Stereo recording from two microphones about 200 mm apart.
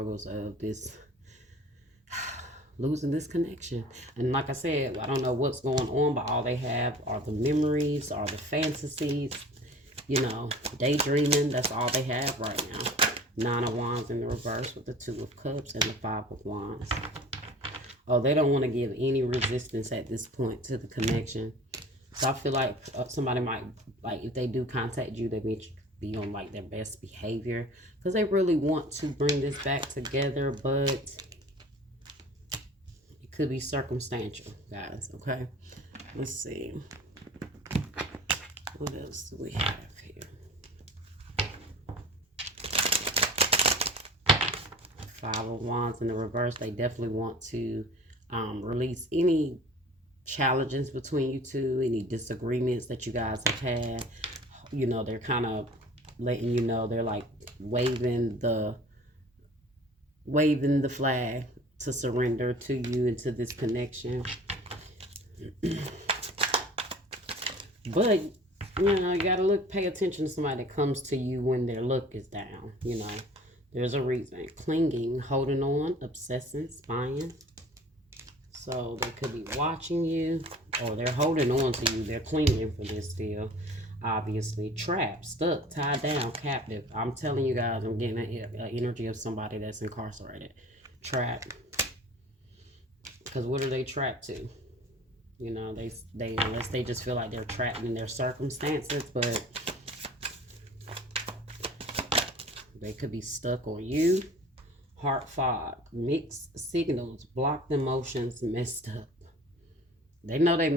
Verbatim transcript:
of this losing this connection. And like I said, I don't know what's going on, but all they have are the memories, are the fantasies, you know, daydreaming. That's all they have right now. Nine of Wands in the reverse with the Two of Cups and the Five of Wands. Oh, they don't want to give any resistance at this point to the connection. So I feel like somebody might, like, if they do contact you, they may be on, like, their best behavior. Because they really want to bring this back together, but it could be circumstantial, guys, okay? Let's see. What else do we have here? Five of Wands in the reverse. They definitely want to um, release any challenges between you two, any disagreements that you guys have had. You know, they're kind of letting you know, they're like waving the waving the flag to surrender to you and to this connection. But you know, you gotta look, pay attention to somebody that comes to you when their look is down. You know, there's a reason. Clinging, holding on, obsessing, spying. So they could be watching you, or they're holding on to you. They're clinging for this still. Obviously, trapped, stuck, tied down, captive. I'm telling you guys, I'm getting an energy of somebody that's incarcerated. Trapped. Because what are they trapped to? You know, they, they, unless they just feel like they're trapped in their circumstances, but they could be stuck on you. Heart fog, mixed signals, blocked emotions, messed up. They know they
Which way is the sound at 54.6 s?
35° right (ahead or behind).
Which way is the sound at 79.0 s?
15° right (ahead or behind).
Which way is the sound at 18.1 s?
35° right (ahead or behind).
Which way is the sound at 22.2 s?
35° right (ahead or behind).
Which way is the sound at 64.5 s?
30° right (ahead or behind).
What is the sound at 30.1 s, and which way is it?
Speech, 40° right (ahead or behind).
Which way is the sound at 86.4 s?
40° right (ahead or behind).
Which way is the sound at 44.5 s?
30° right (ahead or behind).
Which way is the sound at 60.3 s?
35° right (ahead or behind).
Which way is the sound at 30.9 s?
20° right (ahead or behind).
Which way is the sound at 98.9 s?
30° right (ahead or behind).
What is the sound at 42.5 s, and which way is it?
Typewriter, 30° right (ahead or behind).